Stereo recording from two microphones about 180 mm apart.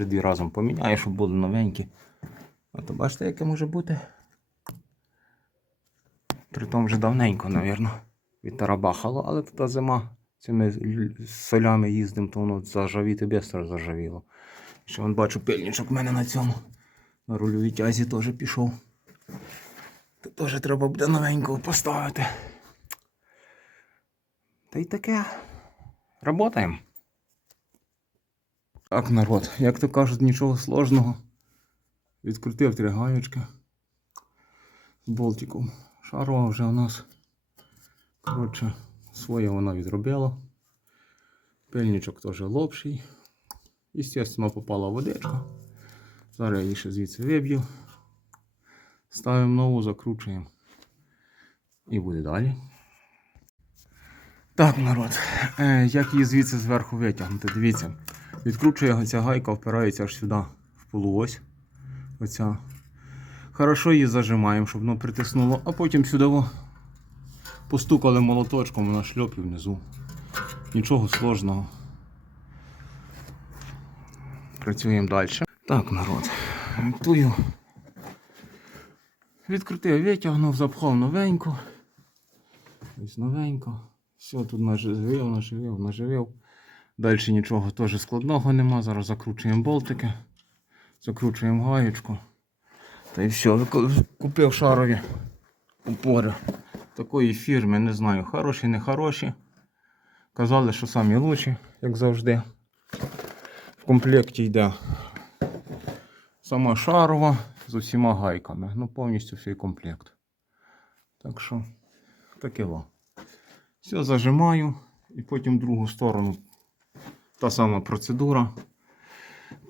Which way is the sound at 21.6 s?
10° left (ahead or behind).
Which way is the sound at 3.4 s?
5° right (ahead or behind).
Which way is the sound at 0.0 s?
20° left (ahead or behind).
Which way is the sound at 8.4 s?
Centre (ahead or behind).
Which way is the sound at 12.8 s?
Centre (ahead or behind).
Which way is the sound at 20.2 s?
20° right (ahead or behind).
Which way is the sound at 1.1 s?
30° right (ahead or behind).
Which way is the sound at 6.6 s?
5° right (ahead or behind).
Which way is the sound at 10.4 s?
Centre (ahead or behind).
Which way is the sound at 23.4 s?
Centre (ahead or behind).